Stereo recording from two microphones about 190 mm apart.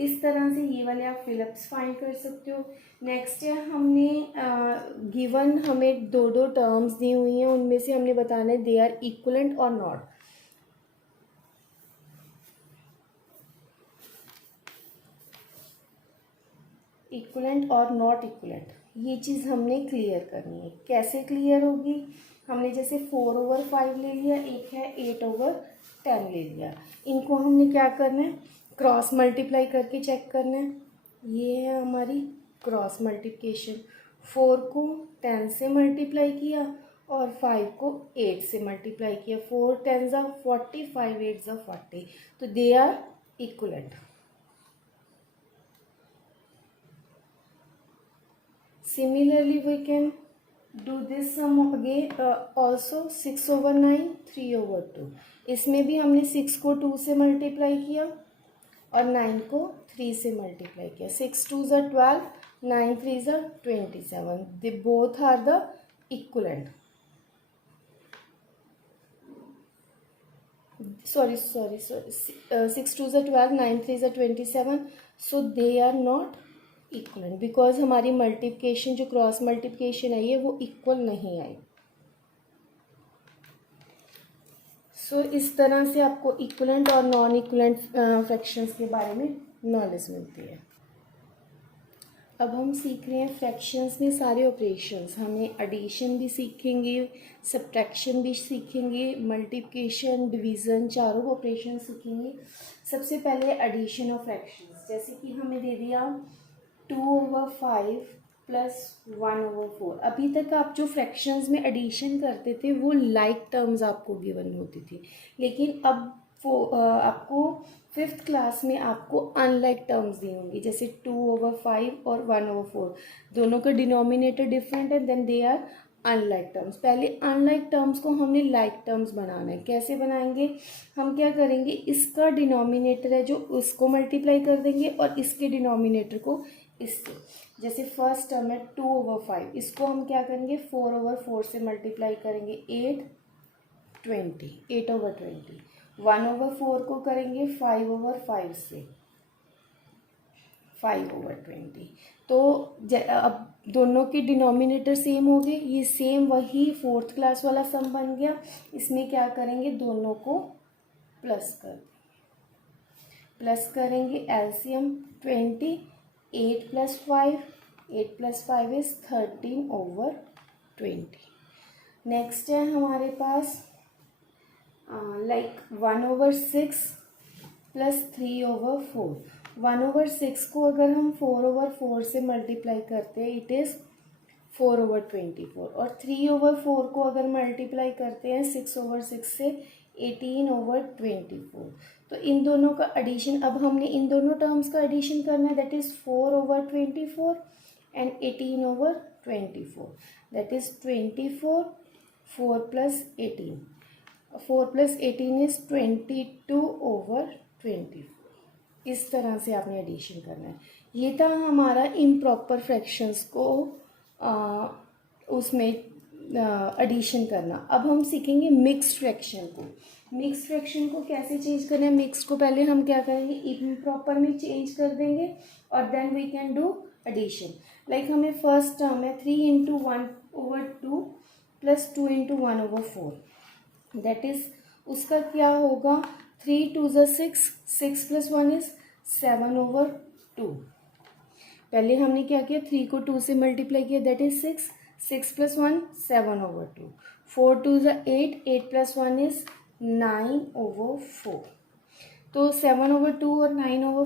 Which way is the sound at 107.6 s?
50° left (ahead or behind).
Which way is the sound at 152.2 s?
50° left (ahead or behind).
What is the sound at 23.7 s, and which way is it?
A woman's voice, 45° left (ahead or behind).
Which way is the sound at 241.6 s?
55° left (ahead or behind).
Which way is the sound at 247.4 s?
55° left (ahead or behind).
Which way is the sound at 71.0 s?
45° left (ahead or behind).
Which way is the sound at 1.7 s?
50° left (ahead or behind).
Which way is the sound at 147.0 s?
45° left (ahead or behind).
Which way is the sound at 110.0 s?
45° left (ahead or behind).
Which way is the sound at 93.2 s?
45° left (ahead or behind).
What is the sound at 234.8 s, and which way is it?
A woman's voice, 45° left (ahead or behind).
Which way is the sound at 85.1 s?
50° left (ahead or behind).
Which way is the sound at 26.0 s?
45° left (ahead or behind).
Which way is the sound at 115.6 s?
45° left (ahead or behind).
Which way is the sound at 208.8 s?
50° left (ahead or behind).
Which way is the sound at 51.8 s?
45° left (ahead or behind).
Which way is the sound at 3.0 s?
50° left (ahead or behind).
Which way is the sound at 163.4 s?
45° left (ahead or behind).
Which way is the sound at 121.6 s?
50° left (ahead or behind).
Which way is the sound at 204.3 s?
50° left (ahead or behind).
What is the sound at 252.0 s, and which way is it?
A woman's voice, 50° left (ahead or behind).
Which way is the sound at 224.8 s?
50° left (ahead or behind).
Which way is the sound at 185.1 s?
45° left (ahead or behind).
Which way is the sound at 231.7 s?
45° left (ahead or behind).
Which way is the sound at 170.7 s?
55° left (ahead or behind).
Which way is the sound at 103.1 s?
45° left (ahead or behind).